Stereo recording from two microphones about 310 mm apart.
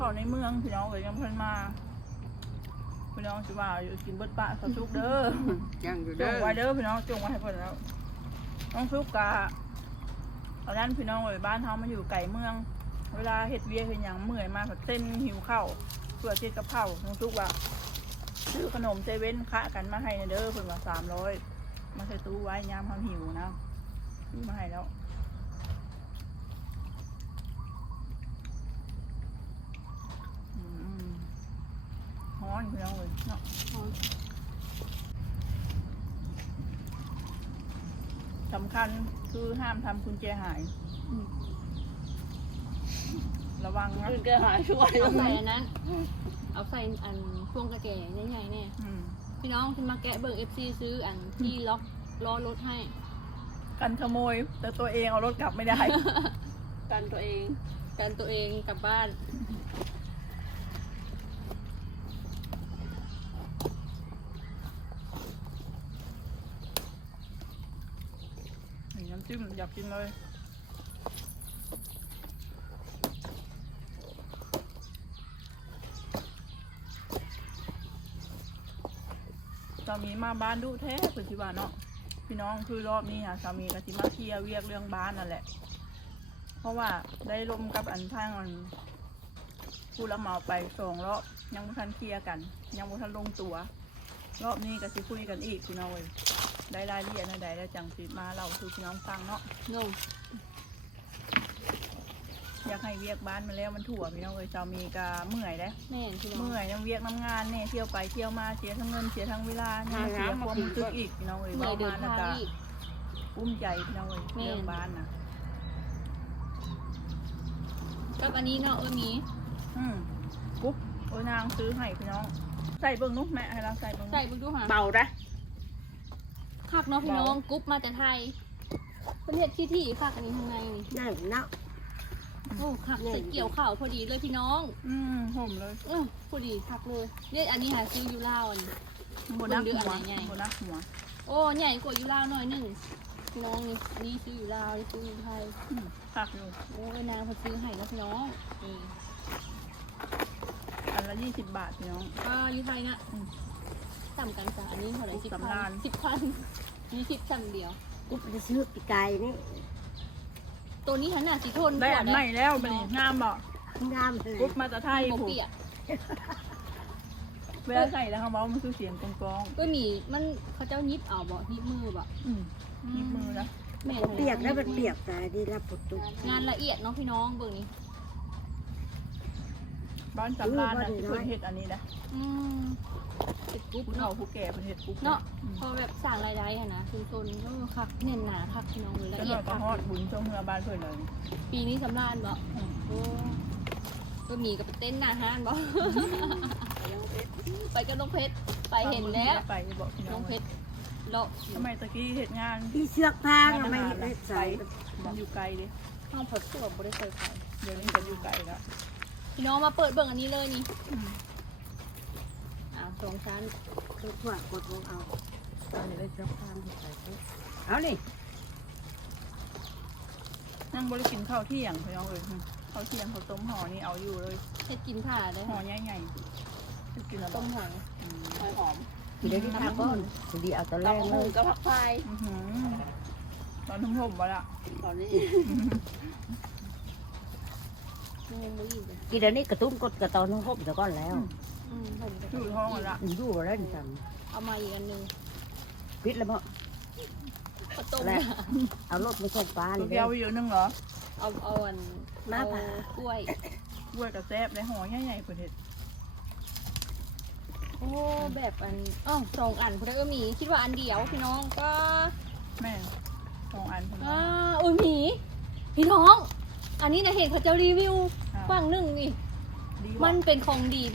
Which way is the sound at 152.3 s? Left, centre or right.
Centre.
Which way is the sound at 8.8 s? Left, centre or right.
Centre.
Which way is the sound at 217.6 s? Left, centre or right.
Centre.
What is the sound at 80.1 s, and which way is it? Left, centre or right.
Speech, centre.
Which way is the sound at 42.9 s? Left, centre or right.
Right.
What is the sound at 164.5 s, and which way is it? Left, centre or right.
Speech, centre.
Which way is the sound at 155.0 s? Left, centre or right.
Centre.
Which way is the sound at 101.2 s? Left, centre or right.
Right.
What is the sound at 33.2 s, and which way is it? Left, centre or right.
Speech, centre.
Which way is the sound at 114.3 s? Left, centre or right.
Centre.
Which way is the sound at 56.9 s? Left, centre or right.
Right.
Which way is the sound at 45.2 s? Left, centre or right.
Centre.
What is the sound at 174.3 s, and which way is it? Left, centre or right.
Speech, centre.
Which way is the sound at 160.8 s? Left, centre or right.
Centre.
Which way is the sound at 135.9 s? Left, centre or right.
Centre.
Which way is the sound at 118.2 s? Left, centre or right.
Centre.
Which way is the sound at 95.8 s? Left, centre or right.
Centre.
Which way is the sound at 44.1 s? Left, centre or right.
Right.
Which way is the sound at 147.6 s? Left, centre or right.
Centre.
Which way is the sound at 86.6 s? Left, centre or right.
Centre.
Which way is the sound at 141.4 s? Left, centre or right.
Centre.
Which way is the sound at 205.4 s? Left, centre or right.
Centre.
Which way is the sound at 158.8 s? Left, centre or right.
Centre.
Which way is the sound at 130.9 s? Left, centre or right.
Centre.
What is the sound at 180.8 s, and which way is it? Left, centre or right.
A woman's voice, centre.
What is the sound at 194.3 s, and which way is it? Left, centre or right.
A woman's voice, centre.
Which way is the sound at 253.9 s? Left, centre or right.
Centre.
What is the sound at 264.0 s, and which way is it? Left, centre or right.
Speech, centre.